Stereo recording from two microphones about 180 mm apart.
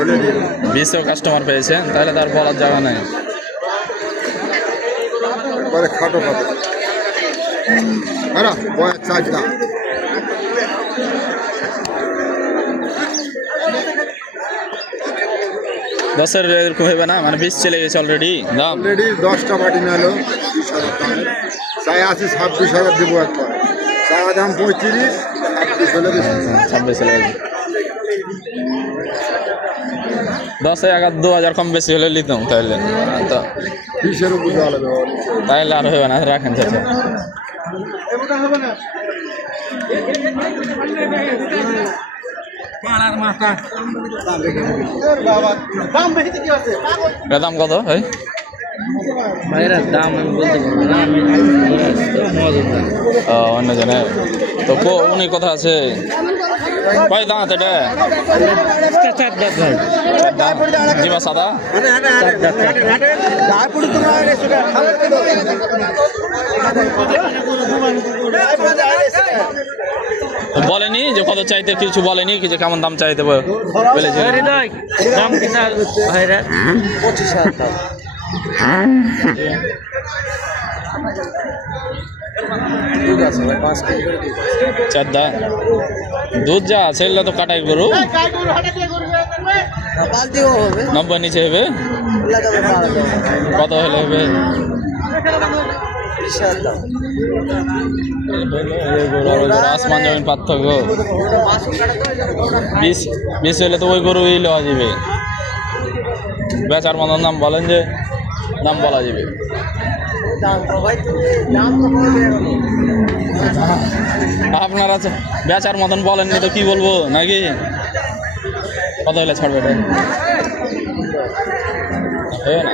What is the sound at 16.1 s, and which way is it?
Speech, 55° left (ahead or behind).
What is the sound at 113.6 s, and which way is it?
A man's voice, 45° left (ahead or behind).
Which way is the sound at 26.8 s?
55° left (ahead or behind).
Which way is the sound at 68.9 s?
25° right (ahead or behind).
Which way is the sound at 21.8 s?
Centre (ahead or behind).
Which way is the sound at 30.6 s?
60° left (ahead or behind).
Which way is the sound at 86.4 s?
45° left (ahead or behind).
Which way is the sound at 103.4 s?
35° left (ahead or behind).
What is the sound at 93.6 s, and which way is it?
Speech, 40° left (ahead or behind).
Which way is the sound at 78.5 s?
20° left (ahead or behind).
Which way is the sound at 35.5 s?
35° left (ahead or behind).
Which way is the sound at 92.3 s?
60° left (ahead or behind).